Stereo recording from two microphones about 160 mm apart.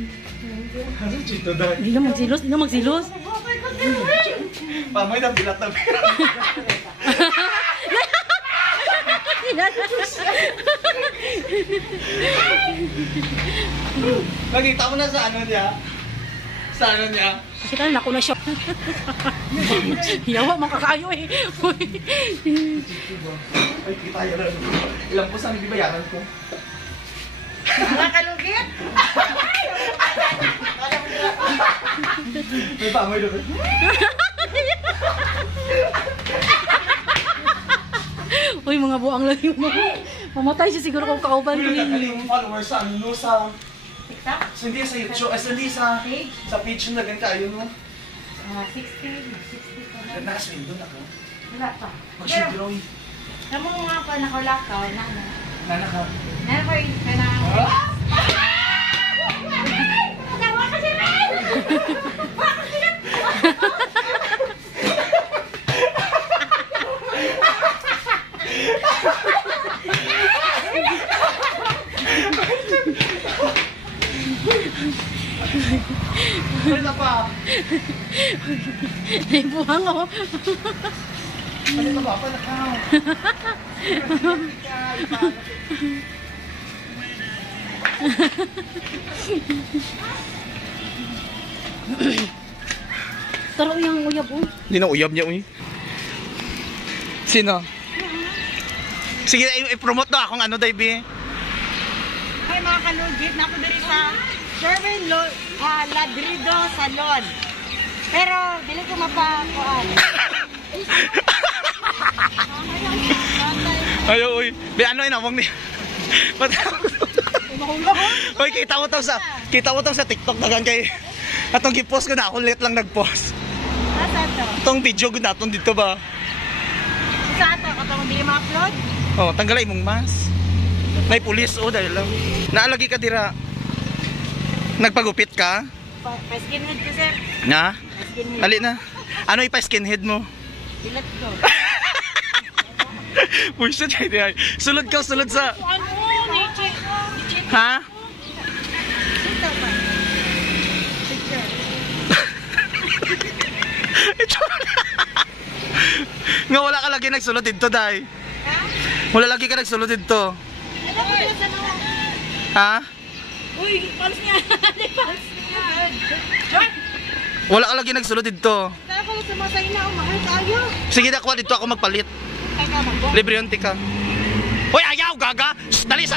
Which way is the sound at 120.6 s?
5° right (ahead or behind).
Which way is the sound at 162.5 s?
Centre (ahead or behind).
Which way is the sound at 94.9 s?
Centre (ahead or behind).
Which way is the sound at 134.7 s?
5° right (ahead or behind).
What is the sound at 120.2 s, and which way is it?
Speech, 15° left (ahead or behind).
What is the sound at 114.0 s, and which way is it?
Speech, centre (ahead or behind).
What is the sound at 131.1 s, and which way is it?
Speech, 5° right (ahead or behind).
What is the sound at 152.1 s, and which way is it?
Dog, 5° right (ahead or behind).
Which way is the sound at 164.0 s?
40° left (ahead or behind).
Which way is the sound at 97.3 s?
15° right (ahead or behind).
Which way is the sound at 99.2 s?
5° right (ahead or behind).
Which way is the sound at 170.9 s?
Centre (ahead or behind).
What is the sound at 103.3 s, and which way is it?
Speech, 35° right (ahead or behind).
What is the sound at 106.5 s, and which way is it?
Speech, 10° right (ahead or behind).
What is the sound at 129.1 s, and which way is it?
Speech, 10° right (ahead or behind).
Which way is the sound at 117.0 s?
20° right (ahead or behind).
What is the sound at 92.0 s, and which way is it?
A man's voice, centre (ahead or behind).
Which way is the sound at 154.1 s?
5° right (ahead or behind).